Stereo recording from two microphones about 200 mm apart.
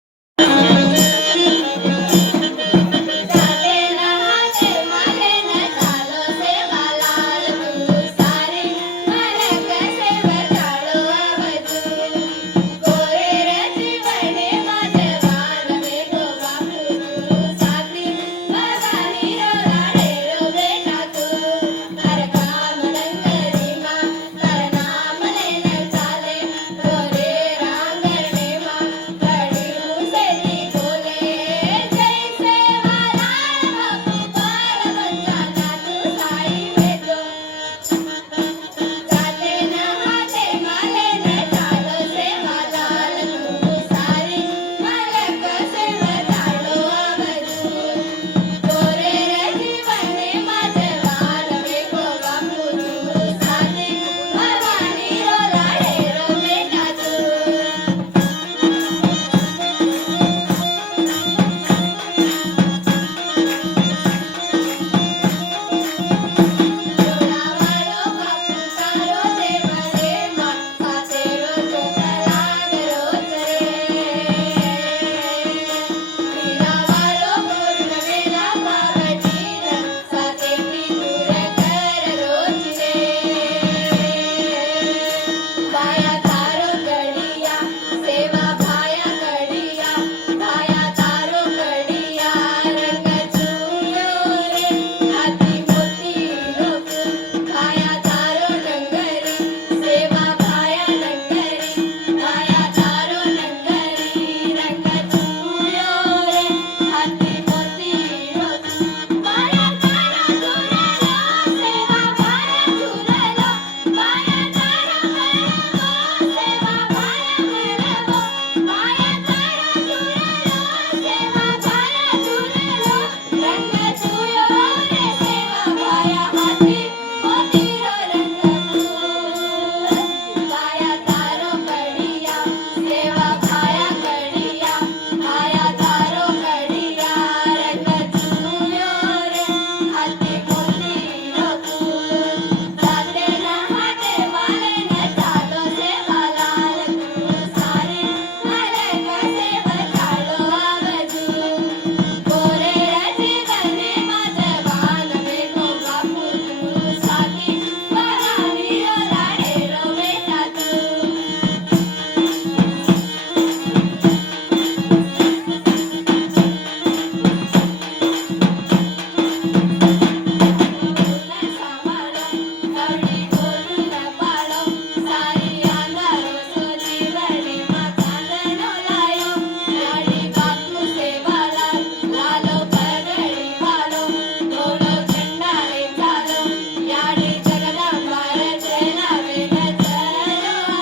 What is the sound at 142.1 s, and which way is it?
Music, 65° right (ahead or behind).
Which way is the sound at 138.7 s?
65° right (ahead or behind).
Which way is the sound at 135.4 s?
65° right (ahead or behind).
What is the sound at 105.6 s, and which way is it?
Tabla, 70° right (ahead or behind).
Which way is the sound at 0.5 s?
35° right (ahead or behind).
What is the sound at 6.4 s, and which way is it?
Music, 65° right (ahead or behind).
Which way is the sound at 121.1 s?
65° right (ahead or behind).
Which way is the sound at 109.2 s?
65° right (ahead or behind).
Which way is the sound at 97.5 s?
70° right (ahead or behind).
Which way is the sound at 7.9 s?
65° right (ahead or behind).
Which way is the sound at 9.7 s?
65° right (ahead or behind).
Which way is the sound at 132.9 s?
65° right (ahead or behind).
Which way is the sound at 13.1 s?
70° right (ahead or behind).